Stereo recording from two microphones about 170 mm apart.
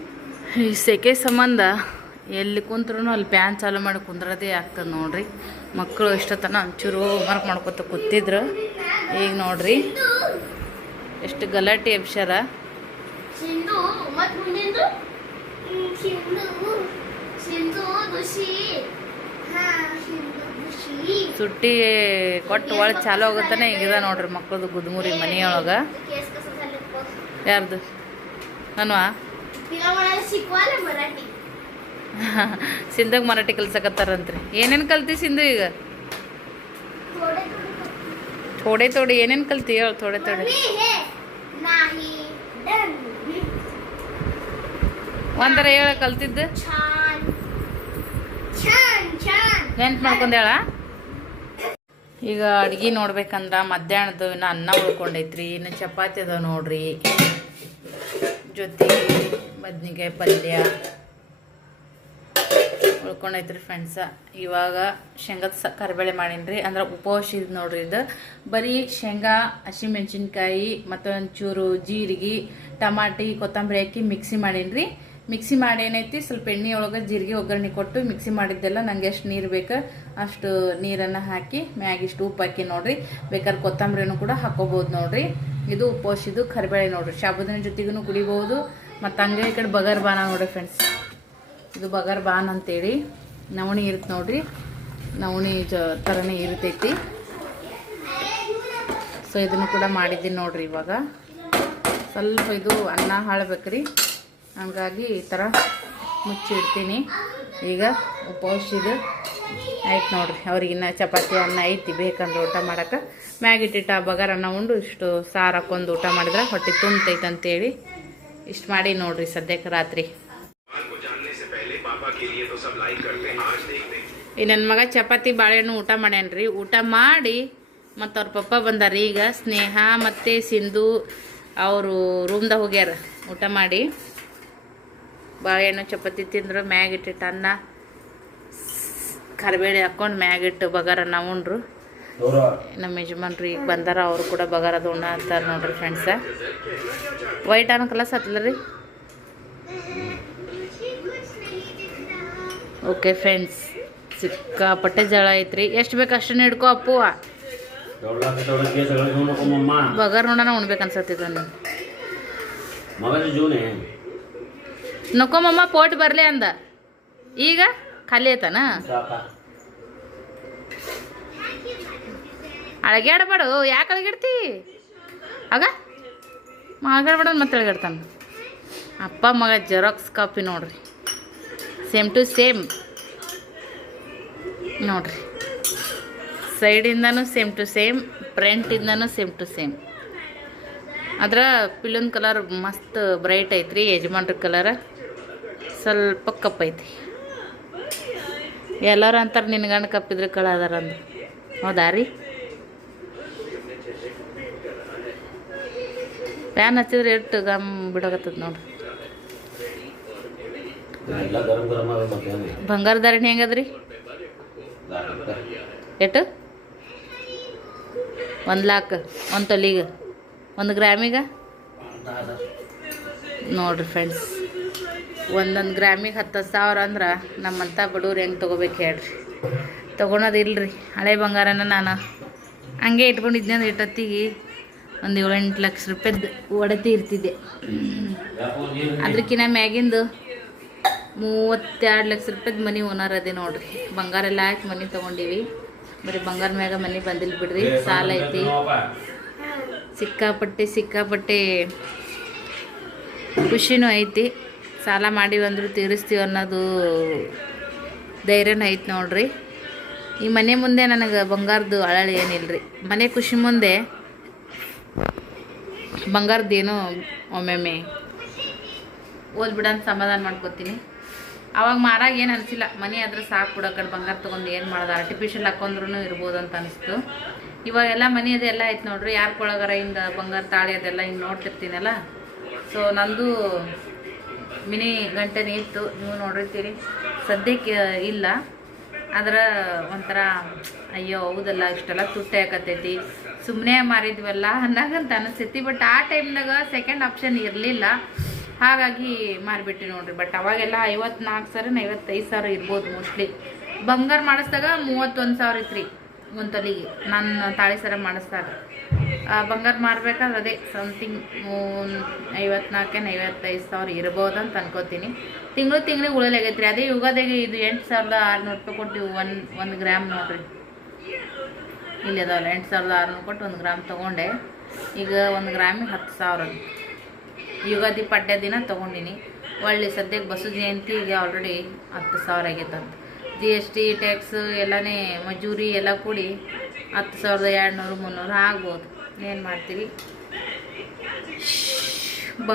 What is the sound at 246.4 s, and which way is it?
A woman's voice, centre (ahead or behind).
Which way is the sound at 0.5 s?
Centre (ahead or behind).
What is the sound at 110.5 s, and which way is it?
A child's voice, 15° left (ahead or behind).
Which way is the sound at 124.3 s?
40° right (ahead or behind).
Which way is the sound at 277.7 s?
5° right (ahead or behind).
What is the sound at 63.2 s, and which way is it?
A woman's voice, 10° left (ahead or behind).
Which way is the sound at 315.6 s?
15° right (ahead or behind).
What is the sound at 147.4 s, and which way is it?
A woman's voice, 10° right (ahead or behind).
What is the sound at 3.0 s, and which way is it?
A woman's voice, 35° right (ahead or behind).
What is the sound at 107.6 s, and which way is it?
A child's voice, 15° left (ahead or behind).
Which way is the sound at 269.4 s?
Centre (ahead or behind).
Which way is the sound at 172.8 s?
20° right (ahead or behind).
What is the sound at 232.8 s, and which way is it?
A woman's voice, centre (ahead or behind).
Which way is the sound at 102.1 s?
20° left (ahead or behind).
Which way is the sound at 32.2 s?
10° right (ahead or behind).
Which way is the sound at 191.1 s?
30° right (ahead or behind).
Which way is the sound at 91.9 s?
15° left (ahead or behind).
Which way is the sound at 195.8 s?
25° right (ahead or behind).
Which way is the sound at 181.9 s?
30° right (ahead or behind).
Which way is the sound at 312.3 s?
15° right (ahead or behind).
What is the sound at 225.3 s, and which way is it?
A woman's voice, 30° right (ahead or behind).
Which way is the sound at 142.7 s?
25° right (ahead or behind).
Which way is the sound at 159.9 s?
25° right (ahead or behind).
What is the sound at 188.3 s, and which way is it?
A woman's voice, 30° right (ahead or behind).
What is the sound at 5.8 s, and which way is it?
A woman's voice, 5° right (ahead or behind).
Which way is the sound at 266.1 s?
10° right (ahead or behind).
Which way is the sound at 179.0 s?
25° right (ahead or behind).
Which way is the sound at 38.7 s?
Centre (ahead or behind).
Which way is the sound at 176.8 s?
25° right (ahead or behind).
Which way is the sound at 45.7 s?
Centre (ahead or behind).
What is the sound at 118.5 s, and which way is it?
A woman's voice, 10° right (ahead or behind).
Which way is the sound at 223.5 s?
30° right (ahead or behind).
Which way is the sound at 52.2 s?
5° right (ahead or behind).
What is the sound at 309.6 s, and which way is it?
A woman's voice, 15° right (ahead or behind).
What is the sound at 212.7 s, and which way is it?
Speech, 30° right (ahead or behind).